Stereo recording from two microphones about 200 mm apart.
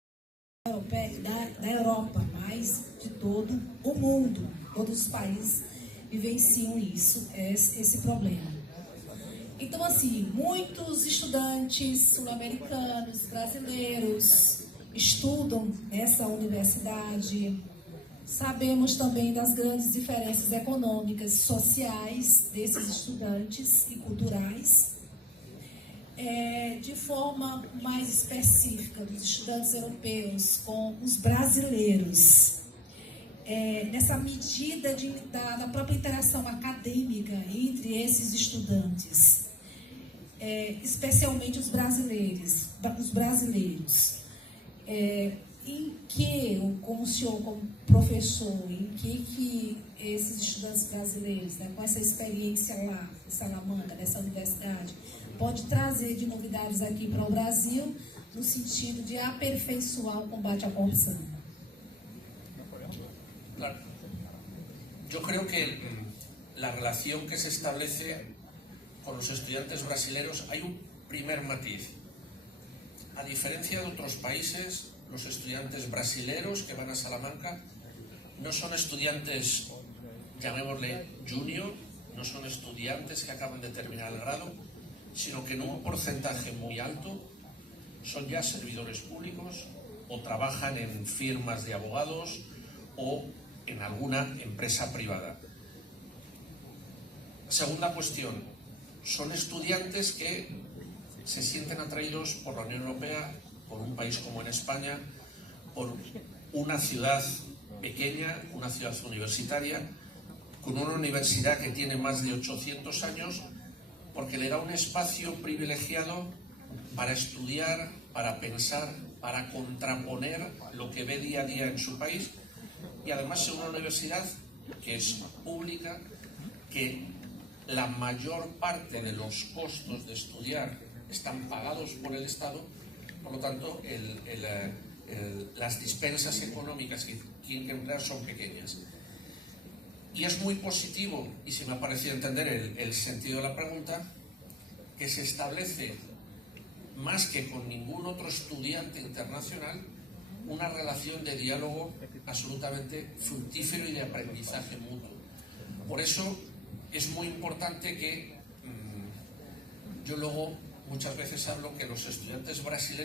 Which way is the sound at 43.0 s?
30° left (ahead or behind).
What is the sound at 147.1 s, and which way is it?
A man's voice, 25° left (ahead or behind).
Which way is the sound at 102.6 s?
25° left (ahead or behind).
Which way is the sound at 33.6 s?
30° left (ahead or behind).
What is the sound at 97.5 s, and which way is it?
A man's voice, 20° left (ahead or behind).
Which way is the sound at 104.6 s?
25° left (ahead or behind).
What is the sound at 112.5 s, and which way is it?
A man's voice, 20° left (ahead or behind).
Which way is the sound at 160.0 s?
25° left (ahead or behind).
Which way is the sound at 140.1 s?
20° left (ahead or behind).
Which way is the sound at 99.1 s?
20° left (ahead or behind).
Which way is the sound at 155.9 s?
25° left (ahead or behind).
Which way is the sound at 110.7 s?
25° left (ahead or behind).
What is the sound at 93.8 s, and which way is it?
A man's voice, 20° left (ahead or behind).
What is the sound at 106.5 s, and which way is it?
A man's voice, 20° left (ahead or behind).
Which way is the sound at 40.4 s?
30° left (ahead or behind).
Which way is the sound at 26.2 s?
30° left (ahead or behind).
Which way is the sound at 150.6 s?
20° left (ahead or behind).